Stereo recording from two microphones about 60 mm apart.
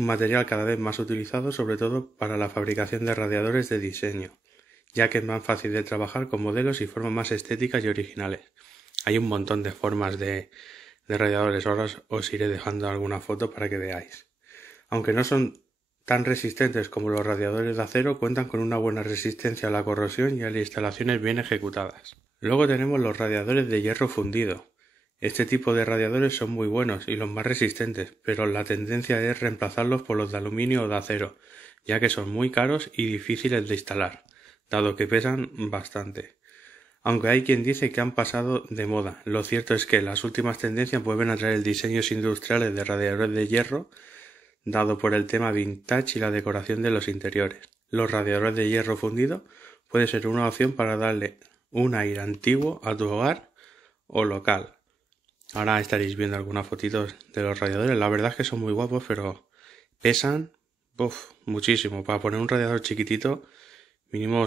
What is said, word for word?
Un material cada vez más utilizado sobre todo para la fabricación de radiadores de diseño, ya que es más fácil de trabajar con modelos y formas más estéticas y originales. Hay un montón de formas de, de radiadores, ahora os, os iré dejando alguna foto para que veáis. Aunque no son tan resistentes como los radiadores de acero, cuentan con una buena resistencia a la corrosión y a las instalaciones bien ejecutadas. Luego tenemos los radiadores de hierro fundido. Este tipo de radiadores son muy buenos y los más resistentes, pero la tendencia es reemplazarlos por los de aluminio o de acero, ya que son muy caros y difíciles de instalar, dado que pesan bastante. Aunque hay quien dice que han pasado de moda, lo cierto es que las últimas tendencias vuelven a traer diseños industriales de radiadores de hierro, dado por el tema vintage y la decoración de los interiores. Los radiadores de hierro fundido puede ser una opción para darle un aire antiguo a tu hogar o local. Ahora estaréis viendo algunas fotitos de los radiadores. La verdad es que son muy guapos, pero pesan uf, muchísimo. Para poner un radiador chiquitito, mínimo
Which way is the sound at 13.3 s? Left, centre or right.
Left.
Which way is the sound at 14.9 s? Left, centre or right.
Left.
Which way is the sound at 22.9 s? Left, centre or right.
Left.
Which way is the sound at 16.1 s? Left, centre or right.
Left.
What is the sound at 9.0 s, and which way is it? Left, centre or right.
Speech, centre.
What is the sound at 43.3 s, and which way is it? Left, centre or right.
Speech, left.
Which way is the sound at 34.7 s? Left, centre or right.
Centre.